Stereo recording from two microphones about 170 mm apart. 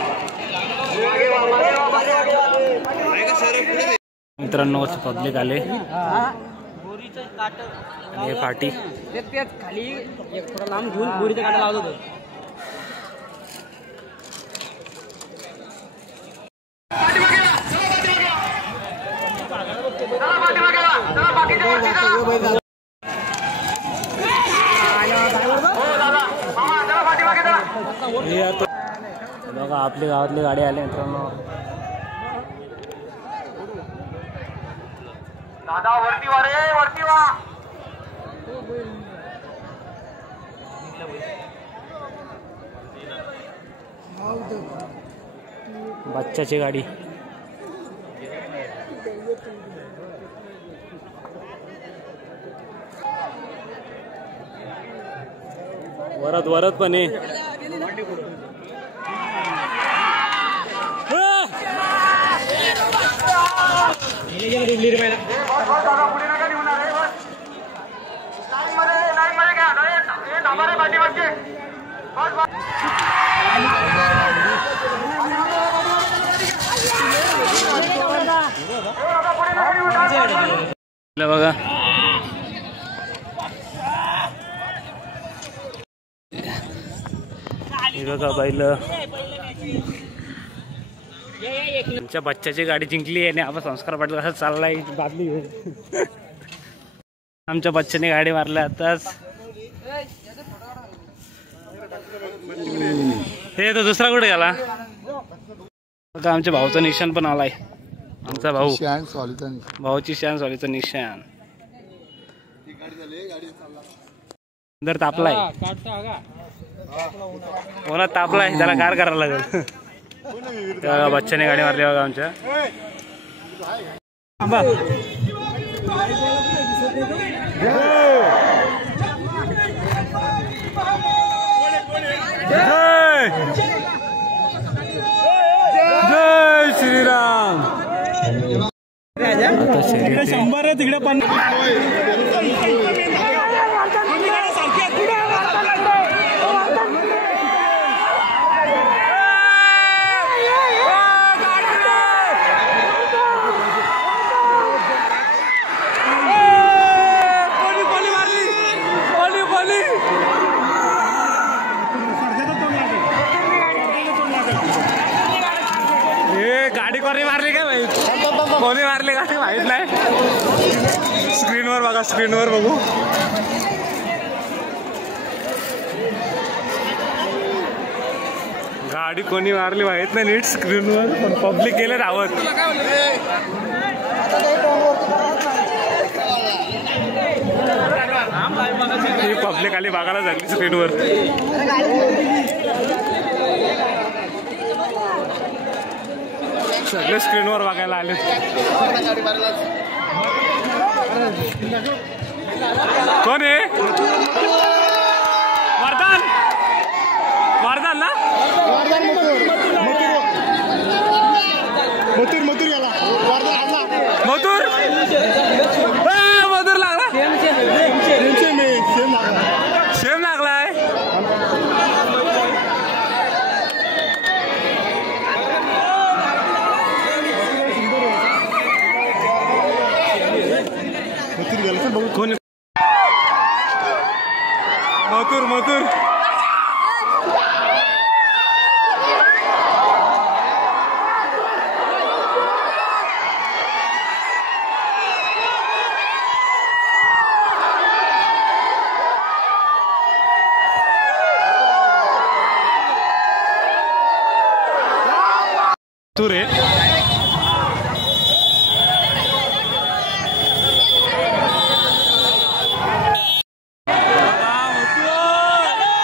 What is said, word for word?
मित्रांनो पब्लिक आले हे पार्टी खाली एक थोडा लांब घेऊन बोरीचं काटा लावत होतं. बघा आपली गावातली गाडी आली मित्रांनो. दादा वरती वा रे वरती वा. बच्चाची गाडी वरत वरत पण आहे. बघा बघा बैल आमच्या बच्चाची गाडी जिंकली आणि आपण संस्कार पाटील कसा चाललाय बादली घेऊन. आमच्या बच्चाने गाडी मारल्या आताच. हे तर दुसरा कुठे गेला आता. आमच्या भाऊचा निशाण पण आलाय. आमचा भाऊ भाऊची शान सॉलीचा निशाण जर तापलाय कोणा तापलाय त्याला कार करायला लागेल. बच्चाने गाडी मारली बघा आमच्या. जय श्रीराम. शंभर आहे तिकडे पण गाडी कोणी मारली का भाई. कोणी मारली का माहित नाही. स्क्रीनवर बघा स्क्रीनवर बघू. गाडी कोणी मारली माहित नाही नीट स्क्रीनवर पण पब्लिक गेले धावत. पब्लिक आली बघायला झाली स्क्रीनवर. सगळे स्क्रीनवर बघायला आले. कोण आहे वरदान. वरदान ना मथुर मथुर गेला. मथुर मथुर लागला. सेम लागलाय. कोण मथुर मथुर तुरे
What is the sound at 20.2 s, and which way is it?
Chatter, 20° right (ahead or behind).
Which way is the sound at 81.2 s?
10° right (ahead or behind).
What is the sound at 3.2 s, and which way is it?
Chatter, 90° right.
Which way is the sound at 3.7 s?
90° right.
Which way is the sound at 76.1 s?
45° right (ahead or behind).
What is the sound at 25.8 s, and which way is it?
Chatter, 30° right (ahead or behind).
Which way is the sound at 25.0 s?
20° left (ahead or behind).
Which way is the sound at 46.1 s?
35° right (ahead or behind).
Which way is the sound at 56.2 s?
30° right (ahead or behind).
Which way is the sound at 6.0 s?
15° left (ahead or behind).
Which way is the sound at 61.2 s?
35° right (ahead or behind).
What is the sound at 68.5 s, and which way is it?
Chatter, 25° right (ahead or behind).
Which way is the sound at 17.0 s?
80° right.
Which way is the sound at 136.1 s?
5° left (ahead or behind).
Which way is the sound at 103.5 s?
5° right (ahead or behind).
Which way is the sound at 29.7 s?
30° right (ahead or behind).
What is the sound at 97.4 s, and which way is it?
A man's voice, 5° left (ahead or behind).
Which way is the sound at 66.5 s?
15° right (ahead or behind).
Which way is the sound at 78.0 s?
20° left (ahead or behind).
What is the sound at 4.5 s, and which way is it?
Speech, 5° right (ahead or behind).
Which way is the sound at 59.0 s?
5° right (ahead or behind).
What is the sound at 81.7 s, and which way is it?
Sheep, 10° left (ahead or behind).